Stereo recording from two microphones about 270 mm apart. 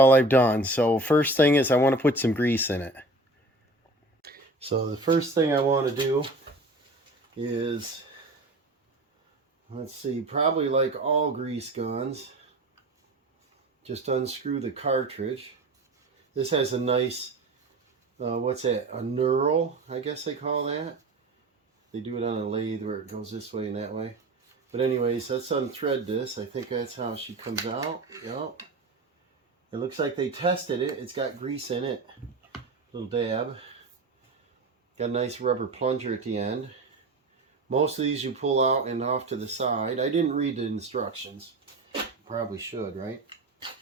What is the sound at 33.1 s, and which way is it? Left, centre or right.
Speech, right.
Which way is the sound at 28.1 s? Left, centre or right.
Centre.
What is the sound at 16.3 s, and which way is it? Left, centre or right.
Speech, right.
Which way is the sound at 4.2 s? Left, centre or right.
Right.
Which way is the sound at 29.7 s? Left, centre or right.
Centre.